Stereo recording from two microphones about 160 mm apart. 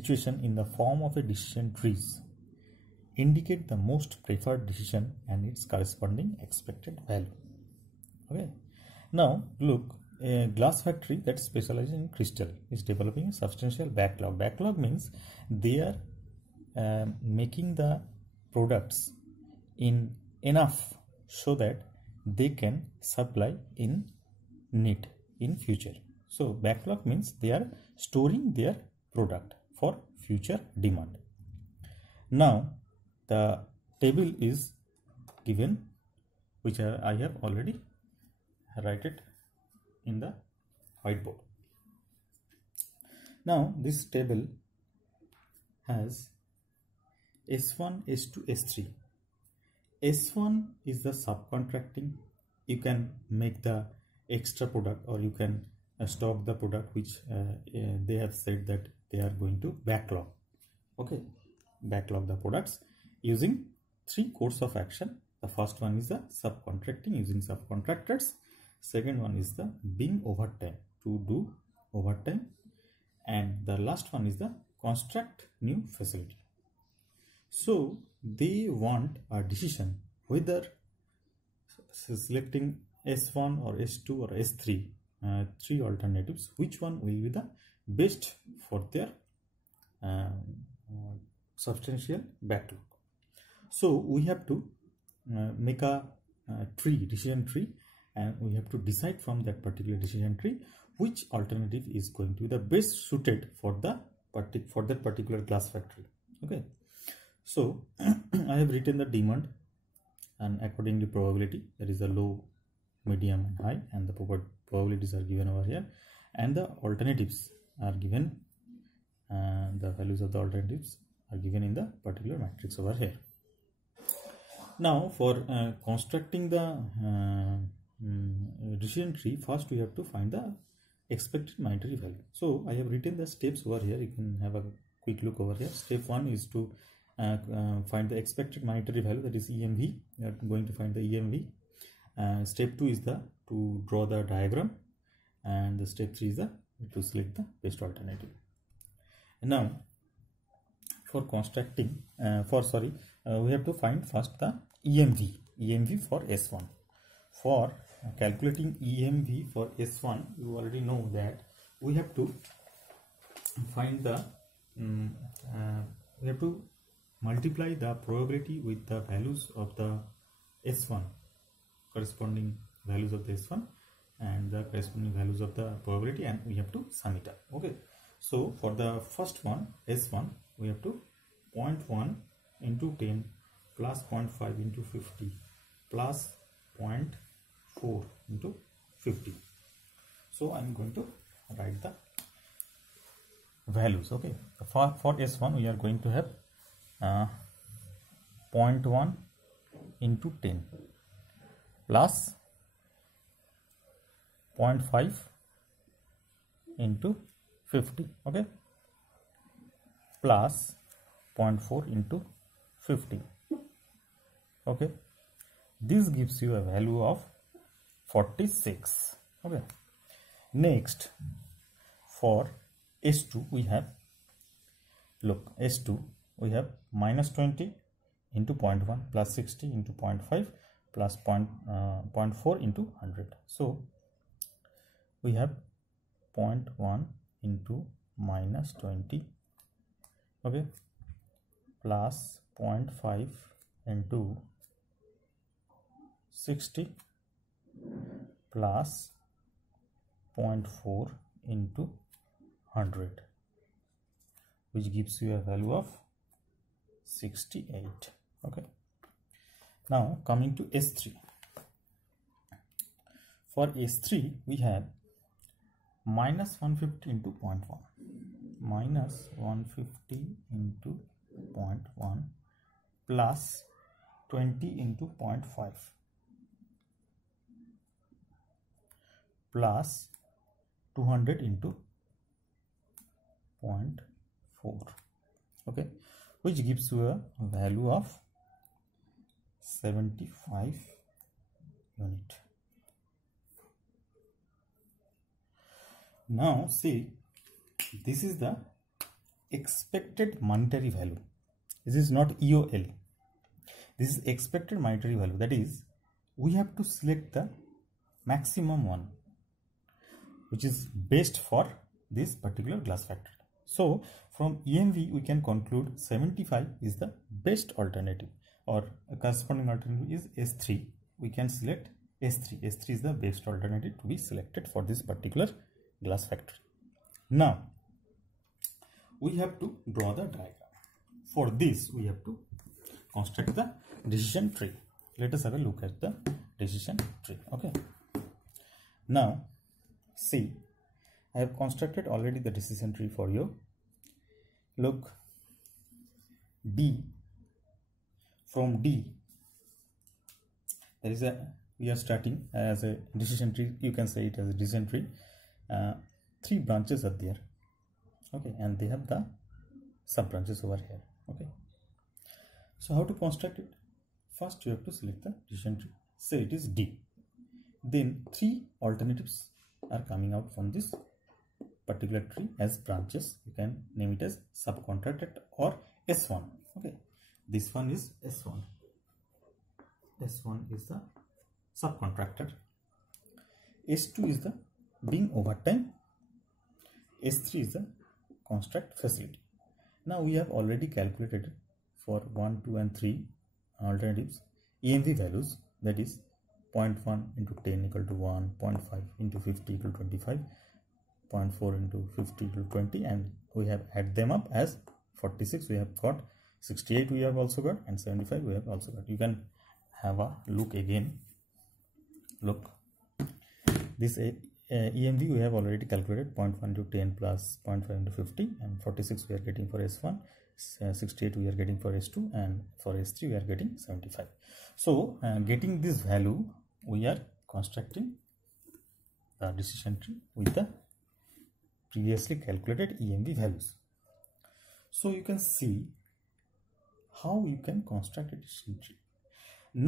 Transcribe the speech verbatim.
situation in the form of a decision trees. Indicate the most preferred decision and its corresponding expected value. Okay. Now look, a glass factory that specializes in crystal is developing a substantial backlog. Backlog means they are uh, making the products in enough so that they can supply in need in future. So backlog means they are storing their product for future demand. Now the table is given, which I have already write it in the whiteboard. Now this table has S one, S two, S three. S one is the subcontracting. You can make the extra product, or you can uh, stock the product which uh, uh, they have said that they are going to backlog. Okay, backlog the products using three course of action. The first one is the subcontracting using subcontractors. Second one is the being overtime, to do overtime, and the last one is the construct new facility. So they want a decision whether selecting S one or S two or S three, uh, three alternatives, which one will be the best for their uh, uh, substantial backlog. So we have to uh, make a uh, tree, decision tree, and we have to decide from that particular decision tree which alternative is going to be the best suited for the partic for that particular glass factory. Okay, so I have written the demand and accordingly probability, that is a low, medium and high, and the probabilities are given over here, and the alternatives are given, and the values of the alternatives are given in the particular matrix over here. Now for uh, constructing the uh, um, decision tree, first we have to find the expected monetary value. So I have written the steps over here. You can have a quick look over here. Step one is to uh, uh, find the expected monetary value, that is E M V. You are going to find the E M V. Uh, step two is the to draw the diagram, and the step three is the to select the best alternative. And now for constructing uh, for sorry uh, we have to find first the E M V. E M V for S one. For calculating E M V for S one, you already know that we have to find the um, uh, we have to multiply the probability with the values of the S one, corresponding values of the S one and the corresponding values of the probability, and we have to sum it up. Okay, so for the first one, S one, we have to zero point one into ten plus zero point five into fifty plus zero point four into fifty. So I'm going to write the values. Okay, for, for S one we are going to have uh, zero point one into ten plus zero point five into fifty. Okay, plus zero point four into fifty. Okay, this gives you a value of forty-six. Okay, next for S two we have, look, S two we have minus twenty into zero point one plus sixty into zero point five plus zero point four into one hundred. So we have zero point one into minus twenty okay, plus zero point five into sixty plus zero point four into one hundred, which gives you a value of sixty-eight. Okay, now coming to S three. For S three we have minus one hundred fifty into zero point one, minus one hundred fifty into zero point one plus twenty into zero point five plus two hundred into zero point four, okay, which gives you a value of seventy-five unit. Now see, this is the expected monetary value. This is not E O L. This is expected monetary value. That is, we have to select the maximum one, which is best for this particular glass factory. So from E M V we can conclude seventy-five is the best alternative, or a corresponding alternative is S three. We can select S three. S three is the best alternative to be selected for this particular glass factory. Now we have to draw the diagram. For this we have to construct the decision tree. Let us have a look at the decision tree. Okay, now see, I have constructed already the decision tree for you. Look, D, from D there is a, we are starting as a decision tree. You can say it as a decision tree. Uh, three branches are there, okay, and they have the sub branches over here. Okay, so how to construct it? First you have to select the decision tree. Say it is D. Then three alternatives are coming out from this particular tree as branches. You can name it as subcontracted or S one. Okay, this one is S one. S one is the subcontractor. S two is the being overtime. S three is the construct facility. Now we have already calculated for one, two and three alternatives E M V values, that is zero point one into ten equal to one, zero point five into fifty equal to twenty-five, zero point four into fifty equal to twenty, and we have add them up as forty-six. We have got sixty-eight, we have also got, and seventy-five we have also got. You can have a look again. Look, this a Uh, E M V we have already calculated zero point one to ten plus zero point five into fifty, and forty-six we are getting for S one, uh, sixty-eight we are getting for S two, and for S three we are getting seventy-five. So uh, getting this value, we are constructing the decision tree with the previously calculated E M V values. So you can see how you can construct a decision tree.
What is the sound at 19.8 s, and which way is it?
Speech, 35° right (ahead or behind).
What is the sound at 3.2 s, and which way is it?
Speech, 40° right (ahead or behind).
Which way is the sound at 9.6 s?
40° right (ahead or behind).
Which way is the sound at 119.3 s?
30° right (ahead or behind).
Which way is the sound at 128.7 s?
40° right (ahead or behind).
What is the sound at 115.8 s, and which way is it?
Speech, 35° right (ahead or behind).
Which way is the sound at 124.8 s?
50° right (ahead or behind).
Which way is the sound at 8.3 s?
40° right (ahead or behind).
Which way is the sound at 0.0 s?
40° right (ahead or behind).